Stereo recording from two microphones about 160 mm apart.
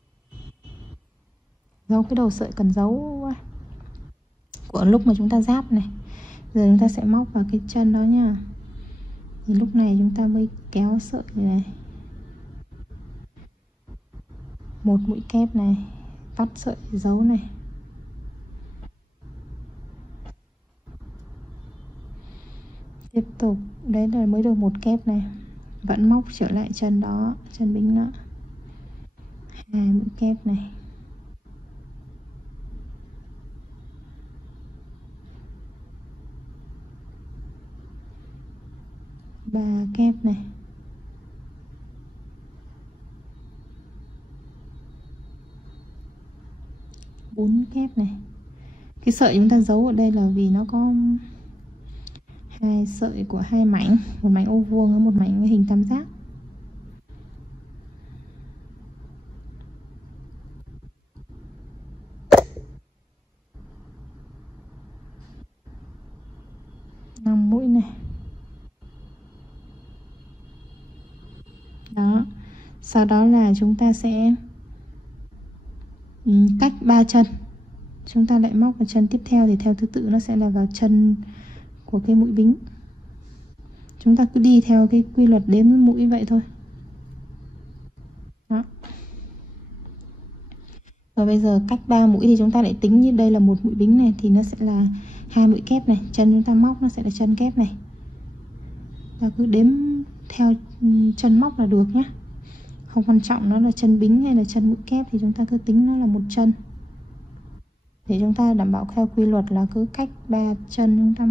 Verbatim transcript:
Giấu cái đầu sợi cần giấu của lúc mà chúng ta ráp này. Giờ chúng ta sẽ móc vào cái chân đó nha. Thì lúc này chúng ta mới kéo sợi này, một mũi kép này, vắt sợi giấu này. Tiếp tục, đấy là mới được một kép này, vẫn móc trở lại chân đó, chân bính đó, hai mũi kép này. Ba kép này. Bốn kép này. Cái sợi chúng ta giấu ở đây là vì nó có hai sợi của hai mảnh, một mảnh ô vuông và một mảnh với hình tam giác. Năm mũi này. Đó. Sau đó là chúng ta sẽ cách ba chân, chúng ta lại móc vào chân tiếp theo, thì theo thứ tự nó sẽ là vào chân của cái mũi bính. Chúng ta cứ đi theo cái quy luật đếm mũi vậy thôi. Đó. Rồi bây giờ cách ba mũi thì chúng ta lại tính như đây là một mũi bính này, thì nó sẽ là hai mũi kép này, chân chúng ta móc nó sẽ là chân kép này. Ta cứ đếm theo chân móc là được nhé. Không quan trọng nó là chân bính hay là chân mũi kép, thì chúng ta cứ tính nó là một chân. Để chúng ta đảm bảo theo quy luật là cứ cách ba chân chúng ta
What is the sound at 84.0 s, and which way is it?
A woman's voice, 60° right (ahead or behind).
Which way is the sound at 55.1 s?
45° right (ahead or behind).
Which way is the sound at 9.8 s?
60° right (ahead or behind).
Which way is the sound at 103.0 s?
55° right (ahead or behind).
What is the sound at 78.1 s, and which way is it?
A woman's voice, 60° right (ahead or behind).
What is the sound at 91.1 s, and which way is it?
A woman's voice, 50° left (ahead or behind).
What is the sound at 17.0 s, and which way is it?
A woman's voice, 55° right (ahead or behind).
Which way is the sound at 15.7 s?
5° left (ahead or behind).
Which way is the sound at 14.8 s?
5° right (ahead or behind).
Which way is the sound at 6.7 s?
30° right (ahead or behind).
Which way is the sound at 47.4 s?
60° right (ahead or behind).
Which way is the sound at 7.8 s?
60° right (ahead or behind).